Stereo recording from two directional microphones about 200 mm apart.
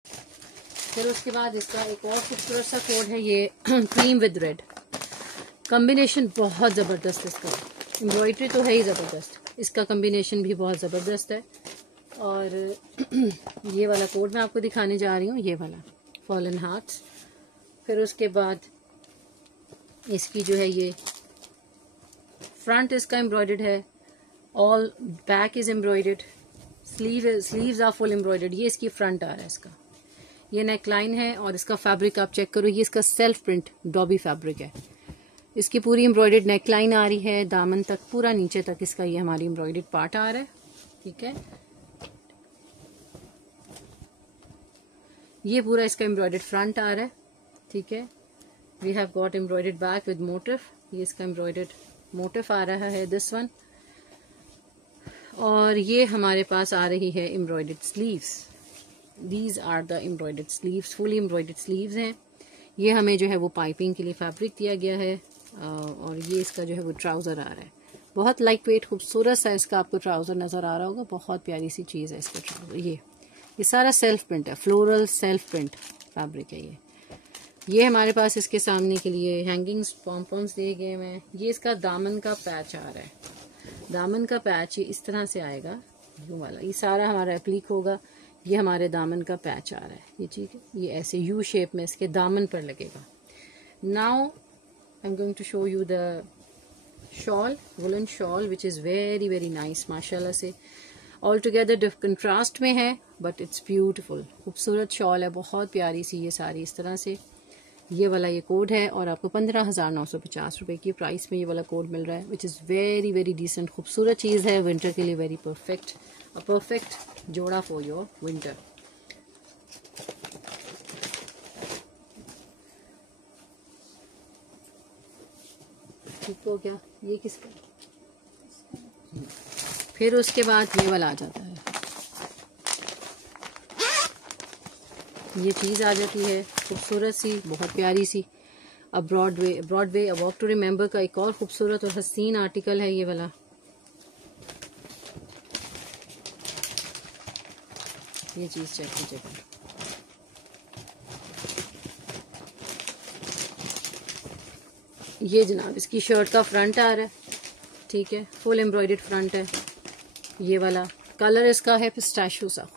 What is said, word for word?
फिर उसके बाद इसका एक और खूबसूरत सा कोड है, ये क्रीम विद रेड कॉम्बिनेशन बहुत ज़बरदस्त इसका। एम्ब्रॉयडरी तो है ही ज़बरदस्त, इसका कॉम्बिनेशन भी बहुत ज़बरदस्त है। और ये वाला कोड मैं आपको दिखाने जा रही हूँ, ये वाला फॉलन हार्ट्स। फिर उसके बाद इसकी जो है ये फ्रंट इसका एम्ब्रॉयडर्ड है, all back is embroidered, sleeve sleeves are full embroidered. ये इसकी फ्रंट आ रहा है इसका, ये नेक लाइन है। और इसका फैब्रिक आप चेक करो, ये इसका सेल्फ प्रिंट डॉबी फैब्रिक है। इसकी पूरी एम्ब्रॉयडर्ड नेक लाइन आ रही है, दामन तक पूरा नीचे तक इसका ये हमारी एम्ब्रॉयडर्ड पार्ट आ रहा है। ठीक है, ये पूरा इसका एम्ब्रॉयडर्ड फ्रंट आ रहा है। ठीक है, we have got embroidered back with motif, ये इसका एम्ब्रॉयडर्ड मोटिफ आ रहा है दिस वन। और ये हमारे पास आ रही है embroidered sleeves, these are the embroidered sleeves, fully embroidered sleeves हैं। ये हमें जो है वो पाइपिंग के लिए फैब्रिक दिया गया है। और ये इसका जो है वो ट्राउज़र आ रहा है, बहुत लाइट वेट खूबसूरत सा इसका आपको ट्राउज़र नज़र आ रहा होगा, बहुत प्यारी सी चीज़ है इसका ट्राउज़र। ये ये सारा सेल्फ प्रिंट है, फ्लोरल सेल्फ प्रिंट फैब्रिक है ये। ये हमारे पास इसके सामने के लिए हैंगिंग्स पॉम्पॉन्स दिए गए हैं। ये इसका दामन का पैच आ रहा है, दामन का पैच ये इस तरह से आएगा, यू वाला, ये सारा हमारा एप्लीक होगा। ये हमारे दामन का पैच आ रहा है, ये ठीक है, ये ऐसे यू शेप में इसके दामन पर लगेगा। Now I am going to show you the shawl, woollen shawl which is very very nice माशाल्लाह से। ऑल टुगेदर कंट्रास्ट में है बट इट्स ब्यूटीफुल, खूबसूरत शॉल है, बहुत प्यारी सी ये सारी इस तरह से। ये वाला ये कोड है और आपको पंद्रह हज़ार नौ सौ पचास रुपये की प्राइस में ये वाला कोड मिल रहा है, which is very very decent, खूबसूरत चीज़ है, विंटर के लिए वेरी परफेक्ट, अ परफेक्ट जोड़ा फॉर योर विंटर। ठीक हो गया, ये किसका। फिर उसके बाद ये वाला आ जाता है, ये चीज़ आ जाती है खूबसूरत सी, बहुत प्यारी सी। अब Broadway Broadway a walk to remember का एक और खूबसूरत और हसीन आर्टिकल है ये वाला। ये चीज़ चेक कीजिएगा, ये जनाब इसकी शर्ट का फ्रंट आ रहा है। ठीक है, फुल एम्ब्रॉयडर्ड फ्रंट है ये वाला। कलर इसका है पिस्ताशियो सा,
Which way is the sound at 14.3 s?
55° right (ahead or behind).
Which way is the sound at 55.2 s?
50° right (ahead or behind).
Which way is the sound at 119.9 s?
35° right (ahead or behind).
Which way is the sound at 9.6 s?
50° right (ahead or behind).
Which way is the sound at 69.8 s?
40° right (ahead or behind).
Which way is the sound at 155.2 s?
50° right (ahead or behind).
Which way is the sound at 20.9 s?
25° right (ahead or behind).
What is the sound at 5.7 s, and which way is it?
A woman's voice, 55° right (ahead or behind).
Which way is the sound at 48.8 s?
50° right (ahead or behind).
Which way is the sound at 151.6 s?
30° right (ahead or behind).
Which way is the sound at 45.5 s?
55° right (ahead or behind).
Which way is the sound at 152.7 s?
35° right (ahead or behind).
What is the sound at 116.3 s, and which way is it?
Speech, 55° right (ahead or behind).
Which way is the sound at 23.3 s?
55° right (ahead or behind).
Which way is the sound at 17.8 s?
60° right (ahead or behind).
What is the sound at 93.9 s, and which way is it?
A woman's voice, 55° right (ahead or behind).